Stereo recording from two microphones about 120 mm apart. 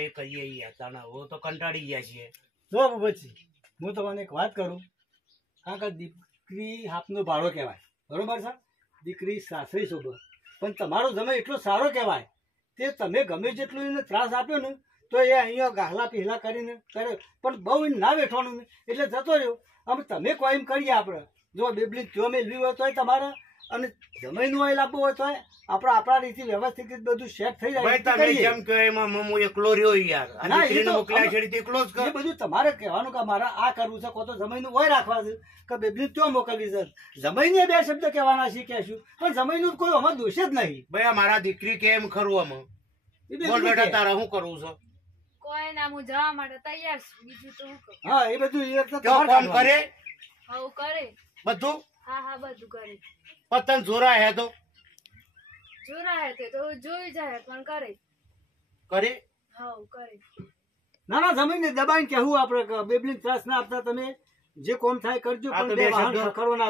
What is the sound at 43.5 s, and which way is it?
Speech, 15° right (ahead or behind).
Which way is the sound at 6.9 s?
20° right (ahead or behind).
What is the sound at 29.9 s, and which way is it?
A man's voice, 15° right (ahead or behind).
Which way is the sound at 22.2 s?
10° right (ahead or behind).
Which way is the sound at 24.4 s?
10° right (ahead or behind).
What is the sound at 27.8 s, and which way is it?
A man's voice, 35° right (ahead or behind).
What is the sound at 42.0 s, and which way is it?
Speech, 60° right (ahead or behind).